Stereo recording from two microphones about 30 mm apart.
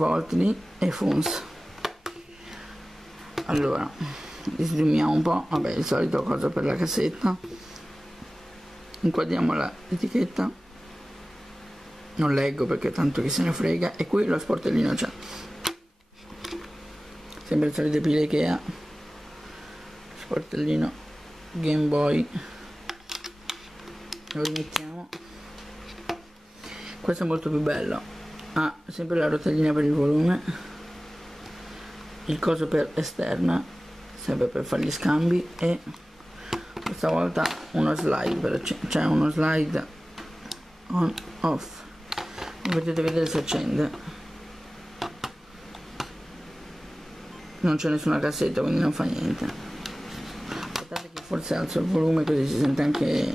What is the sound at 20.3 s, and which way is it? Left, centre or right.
Speech, right.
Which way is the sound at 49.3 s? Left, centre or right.
Centre.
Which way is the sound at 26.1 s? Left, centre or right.
Centre.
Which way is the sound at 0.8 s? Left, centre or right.
Centre.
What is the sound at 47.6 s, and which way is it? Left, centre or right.
Speech, centre.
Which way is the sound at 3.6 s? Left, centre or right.
Right.